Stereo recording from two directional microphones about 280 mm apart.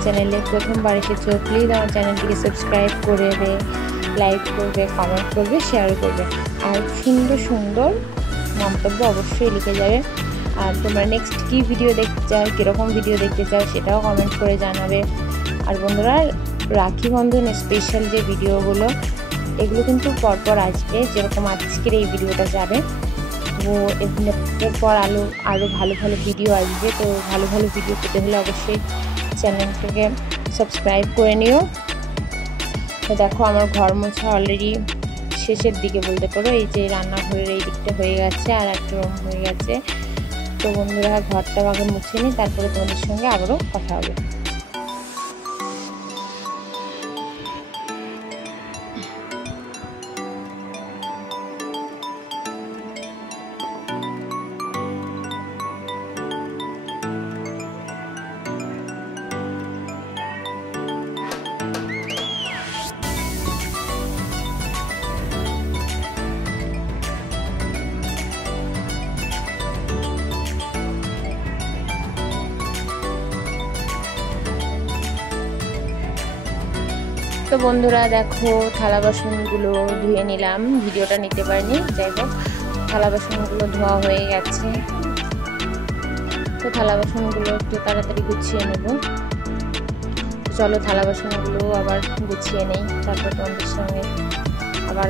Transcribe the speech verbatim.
চ্যানেলে প্রথমবার এসেছো প্লিজ আমার চ্যানেলটিকে সাবস্ক্রাইব করবে, লাইক করবে, কমেন্ট করবে, শেয়ার করবে আর সুন্দর সুন্দর মন্তব্য অবশ্যই লিখে যাবে। আর তোমরা নেক্সট কী ভিডিও দেখতে চাও, কীরকম ভিডিও দেখতে চাও সেটাও কমেন্ট করে জানাবে। আর বন্ধুরা রাখি বন্ধন স্পেশাল যে ভিডিওগুলো এগুলো কিন্তু পরপর আসবে, যেরকম আজকের এই ভিডিওটা যাবে, তো এরপর আরও আরও ভালো ভালো ভিডিও আসবে। তো ভালো ভালো ভিডিও পেতে হলে অবশ্যই চ্যানেলটাকে সাবস্ক্রাইব করে নিও। তো দেখো আমার ঘর মোছা অলরেডি শেষের দিকে বলতে পারো, এই যে রান্নাঘরের এই দিকটা হয়ে গেছে আর একটা রুম হয়ে গেছে। তো বন্ধুরা ঘরটা আগে মুছে নিই, তারপরে তোমাদের সঙ্গে আবারও কথা হবে। তো বন্ধুরা দেখো থালা বাসনগুলো ধুয়ে নিলাম, ভিডিওটা নিতে পারিনি, যাই হোক থালা বাসনগুলো ধোয়া হয়ে গেছে। তো থালা বাসনগুলো একটু তাড়াতাড়ি গুছিয়ে নেব। চলো থালা বাসনগুলো আবার গুছিয়ে নেই, তারপর তোমাদের সঙ্গে আবার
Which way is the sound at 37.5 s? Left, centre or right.
Centre.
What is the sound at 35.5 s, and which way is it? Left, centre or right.
Speech, centre.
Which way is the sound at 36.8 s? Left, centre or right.
Centre.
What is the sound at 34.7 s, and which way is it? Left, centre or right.
Music, centre.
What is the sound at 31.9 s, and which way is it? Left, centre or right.
Music, centre.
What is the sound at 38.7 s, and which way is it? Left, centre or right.
Speech, centre.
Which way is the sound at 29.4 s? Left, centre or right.
Centre.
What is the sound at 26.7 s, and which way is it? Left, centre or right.
Speech, centre.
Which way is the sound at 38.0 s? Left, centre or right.
Centre.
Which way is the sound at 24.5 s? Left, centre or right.
Centre.